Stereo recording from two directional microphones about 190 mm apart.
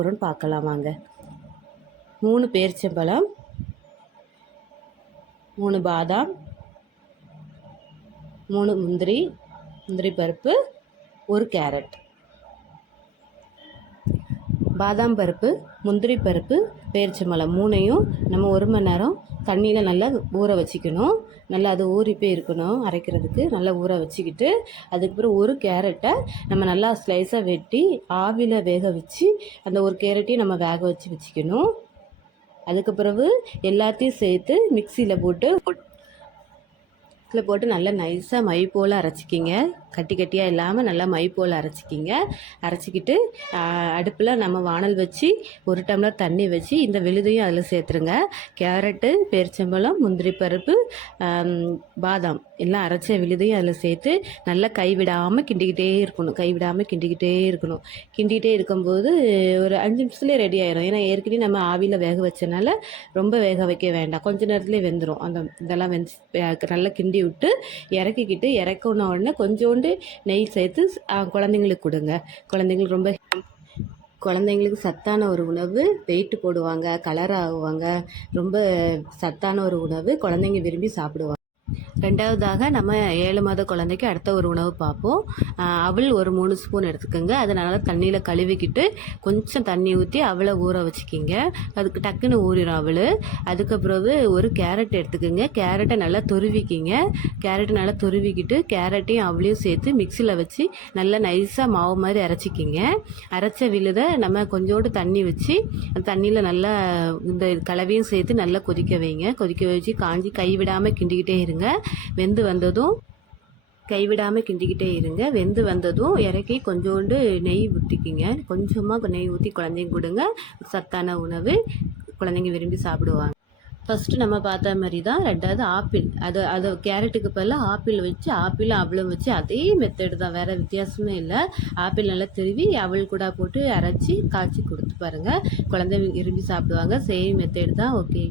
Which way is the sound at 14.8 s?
25° right (ahead or behind).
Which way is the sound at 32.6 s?
25° right (ahead or behind).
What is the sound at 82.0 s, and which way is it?
Speech, 40° right (ahead or behind).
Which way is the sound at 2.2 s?
20° right (ahead or behind).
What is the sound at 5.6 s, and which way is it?
Speech, 30° right (ahead or behind).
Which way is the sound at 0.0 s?
35° right (ahead or behind).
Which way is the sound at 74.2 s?
25° right (ahead or behind).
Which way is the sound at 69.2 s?
30° right (ahead or behind).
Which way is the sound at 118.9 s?
30° right (ahead or behind).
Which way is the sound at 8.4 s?
25° right (ahead or behind).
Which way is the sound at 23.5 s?
25° right (ahead or behind).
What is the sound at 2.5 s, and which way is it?
Speech, 35° right (ahead or behind).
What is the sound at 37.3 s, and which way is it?
Speech, 20° right (ahead or behind).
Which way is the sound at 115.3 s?
25° right (ahead or behind).